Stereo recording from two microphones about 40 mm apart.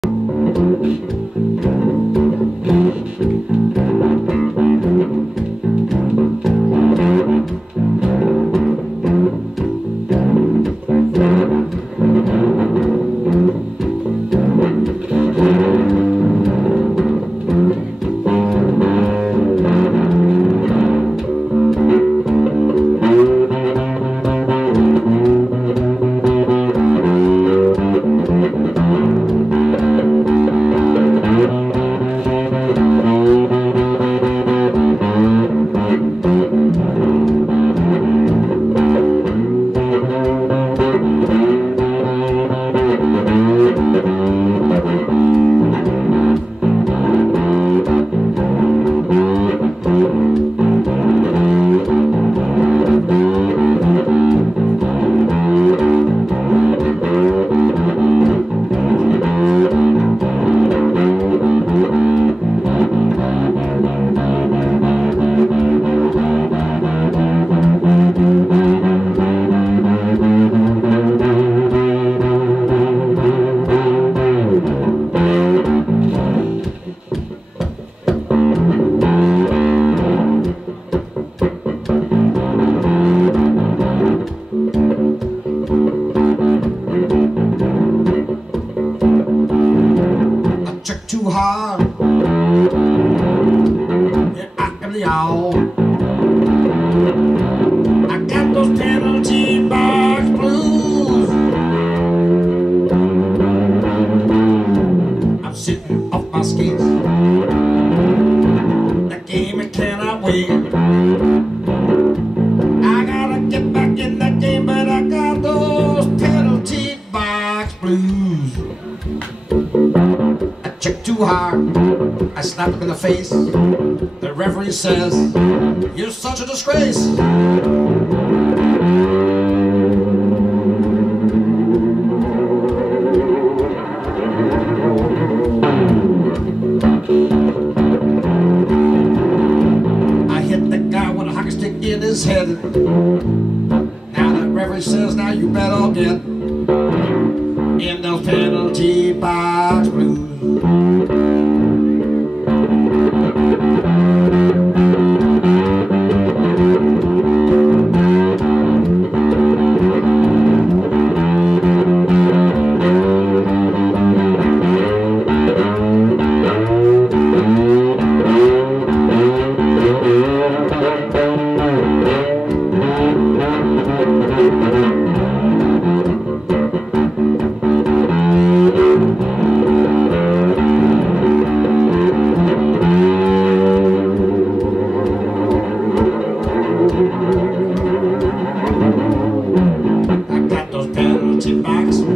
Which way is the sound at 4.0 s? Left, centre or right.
Centre.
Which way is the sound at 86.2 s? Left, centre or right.
Right.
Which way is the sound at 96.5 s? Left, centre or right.
Right.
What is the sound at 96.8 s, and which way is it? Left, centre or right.
Music, centre.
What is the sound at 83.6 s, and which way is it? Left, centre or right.
Music, centre.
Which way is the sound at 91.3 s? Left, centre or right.
Centre.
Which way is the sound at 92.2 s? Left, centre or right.
Centre.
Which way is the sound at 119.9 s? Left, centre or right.
Centre.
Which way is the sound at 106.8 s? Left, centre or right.
Centre.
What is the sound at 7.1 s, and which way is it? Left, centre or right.
Music, centre.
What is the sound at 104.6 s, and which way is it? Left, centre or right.
Music, centre.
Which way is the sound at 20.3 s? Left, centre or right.
Centre.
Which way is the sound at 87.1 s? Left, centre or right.
Centre.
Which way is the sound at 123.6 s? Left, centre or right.
Centre.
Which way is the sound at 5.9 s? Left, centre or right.
Centre.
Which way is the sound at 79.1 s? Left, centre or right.
Right.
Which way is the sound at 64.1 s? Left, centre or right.
Centre.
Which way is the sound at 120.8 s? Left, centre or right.
Centre.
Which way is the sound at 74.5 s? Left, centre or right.
Centre.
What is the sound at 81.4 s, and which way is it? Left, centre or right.
Music, centre.